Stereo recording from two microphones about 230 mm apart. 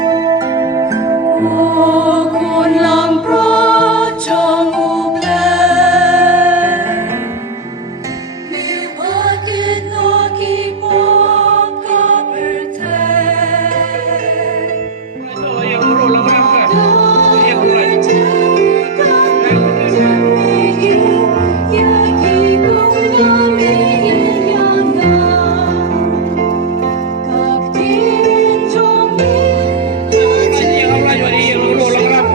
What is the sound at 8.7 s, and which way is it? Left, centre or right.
Music, centre.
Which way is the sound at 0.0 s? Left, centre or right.
Centre.